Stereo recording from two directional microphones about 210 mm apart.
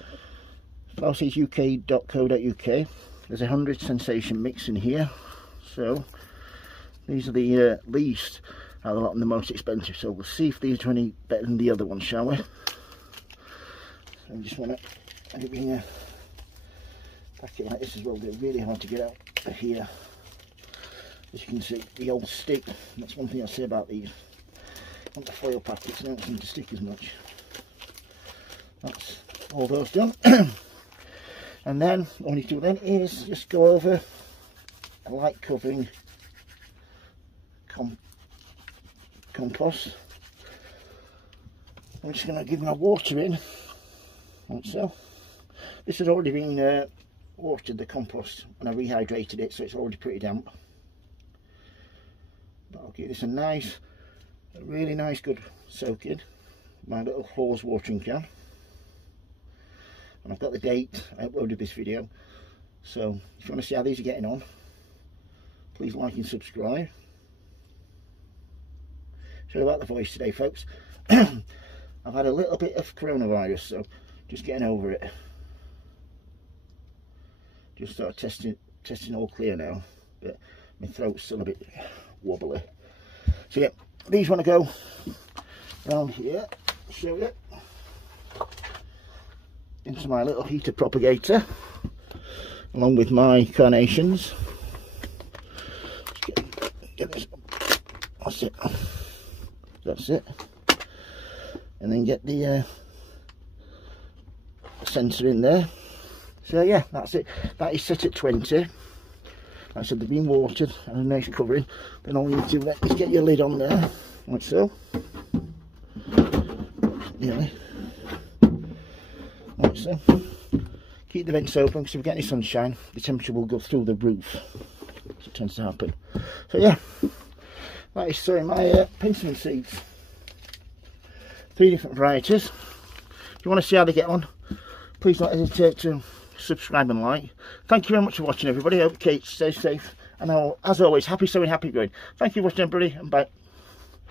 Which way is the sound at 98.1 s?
25° right (ahead or behind).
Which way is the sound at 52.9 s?
55° right (ahead or behind).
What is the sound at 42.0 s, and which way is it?
Speech, 55° right (ahead or behind).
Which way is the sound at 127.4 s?
5° right (ahead or behind).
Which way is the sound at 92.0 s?
30° right (ahead or behind).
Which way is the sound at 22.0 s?
55° right (ahead or behind).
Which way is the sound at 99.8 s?
25° right (ahead or behind).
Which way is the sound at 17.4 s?
40° right (ahead or behind).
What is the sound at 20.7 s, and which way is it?
Mechanisms, 50° right (ahead or behind).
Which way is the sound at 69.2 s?
55° right (ahead or behind).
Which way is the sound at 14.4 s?
30° right (ahead or behind).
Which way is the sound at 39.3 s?
55° right (ahead or behind).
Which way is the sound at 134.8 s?
15° left (ahead or behind).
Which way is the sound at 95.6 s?
25° right (ahead or behind).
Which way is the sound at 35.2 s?
55° right (ahead or behind).